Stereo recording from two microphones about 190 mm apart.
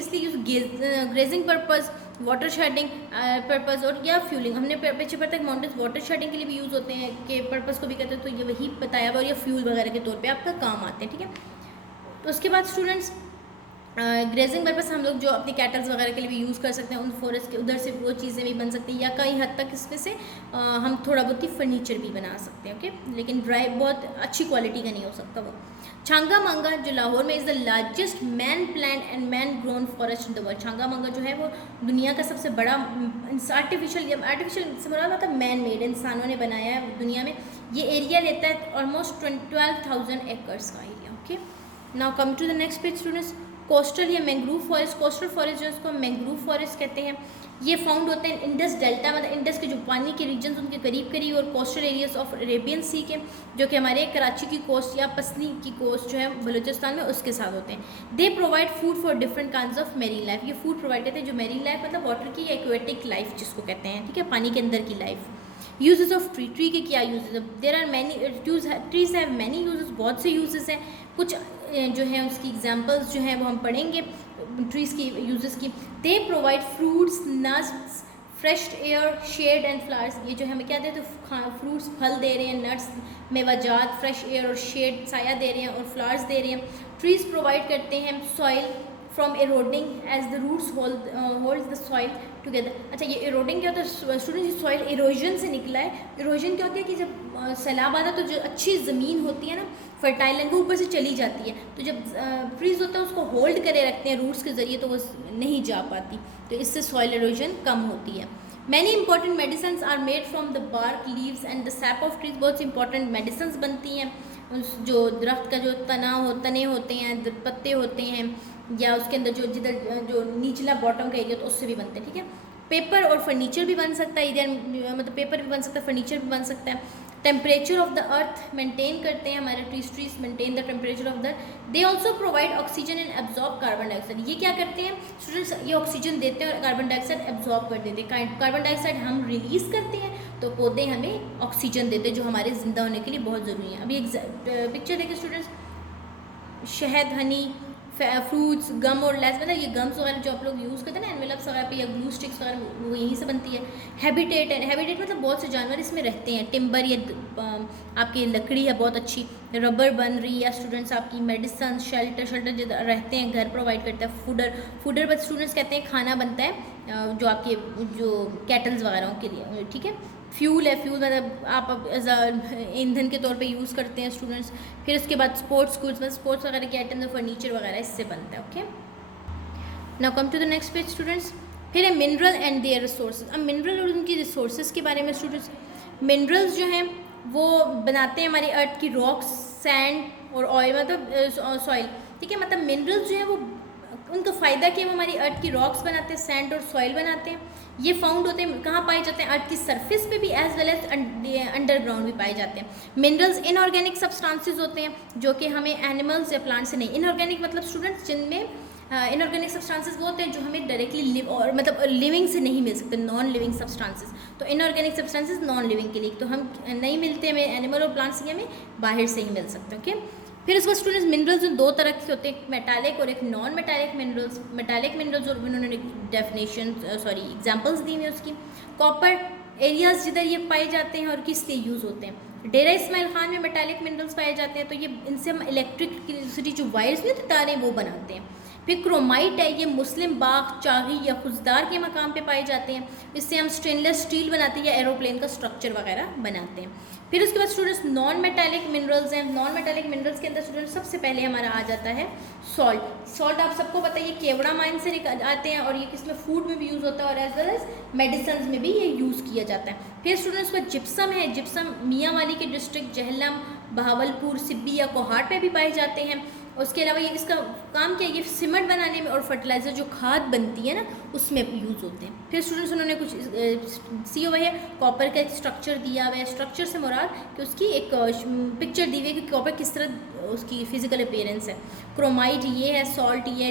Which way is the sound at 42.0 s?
50° right (ahead or behind).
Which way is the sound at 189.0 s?
60° right (ahead or behind).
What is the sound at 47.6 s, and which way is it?
A woman's voice, 50° right (ahead or behind).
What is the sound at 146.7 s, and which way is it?
A woman's voice, 55° right (ahead or behind).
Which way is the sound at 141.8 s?
50° right (ahead or behind).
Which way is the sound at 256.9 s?
60° right (ahead or behind).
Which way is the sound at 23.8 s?
60° right (ahead or behind).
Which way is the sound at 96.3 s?
60° right (ahead or behind).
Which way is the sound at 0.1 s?
60° right (ahead or behind).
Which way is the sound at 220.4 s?
45° right (ahead or behind).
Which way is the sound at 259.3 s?
55° right (ahead or behind).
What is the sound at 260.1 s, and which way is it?
A woman's voice, 55° right (ahead or behind).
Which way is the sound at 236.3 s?
50° right (ahead or behind).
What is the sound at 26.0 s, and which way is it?
A woman's voice, 60° right (ahead or behind).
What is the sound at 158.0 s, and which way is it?
A woman's voice, 55° right (ahead or behind).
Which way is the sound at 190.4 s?
60° right (ahead or behind).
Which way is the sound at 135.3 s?
45° right (ahead or behind).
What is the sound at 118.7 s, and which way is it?
A woman's voice, 55° right (ahead or behind).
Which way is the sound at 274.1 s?
55° right (ahead or behind).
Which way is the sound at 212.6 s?
55° right (ahead or behind).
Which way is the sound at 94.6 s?
45° right (ahead or behind).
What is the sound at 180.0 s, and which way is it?
A woman's voice, 55° right (ahead or behind).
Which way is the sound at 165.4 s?
60° right (ahead or behind).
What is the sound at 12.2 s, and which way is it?
A woman's voice, 60° right (ahead or behind).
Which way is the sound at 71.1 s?
60° right (ahead or behind).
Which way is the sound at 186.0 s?
55° right (ahead or behind).